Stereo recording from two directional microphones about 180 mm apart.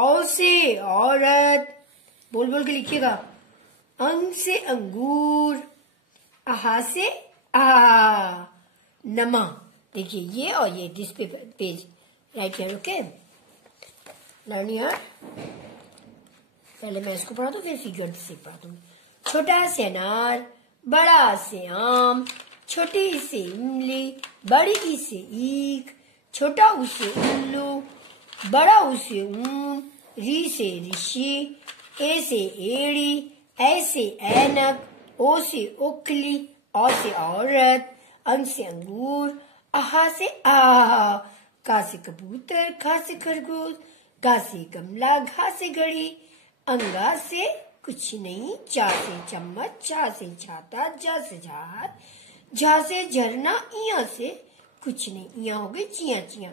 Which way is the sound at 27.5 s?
40° left (ahead or behind).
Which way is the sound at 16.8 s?
25° left (ahead or behind).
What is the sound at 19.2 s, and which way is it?
Speech, 40° left (ahead or behind).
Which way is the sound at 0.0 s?
45° left (ahead or behind).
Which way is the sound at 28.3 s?
35° left (ahead or behind).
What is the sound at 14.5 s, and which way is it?
A woman's voice, 25° left (ahead or behind).